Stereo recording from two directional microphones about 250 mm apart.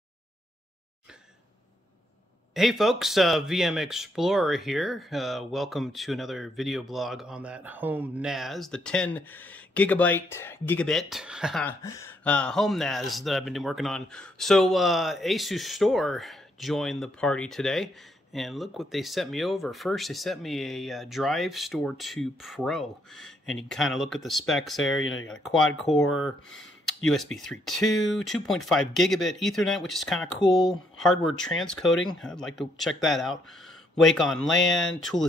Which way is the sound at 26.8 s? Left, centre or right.
Centre.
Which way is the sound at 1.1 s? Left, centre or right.
Centre.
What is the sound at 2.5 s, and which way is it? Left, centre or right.
Speech, centre.